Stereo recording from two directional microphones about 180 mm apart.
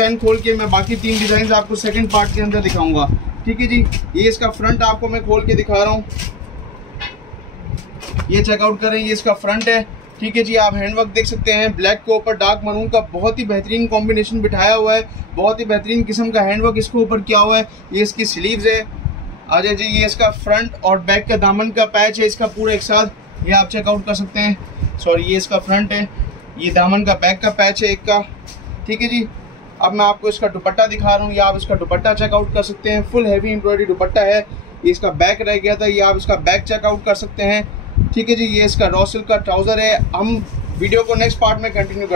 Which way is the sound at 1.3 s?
55° right (ahead or behind).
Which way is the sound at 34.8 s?
60° right (ahead or behind).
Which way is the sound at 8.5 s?
55° right (ahead or behind).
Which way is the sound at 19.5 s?
70° right (ahead or behind).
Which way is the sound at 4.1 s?
65° right (ahead or behind).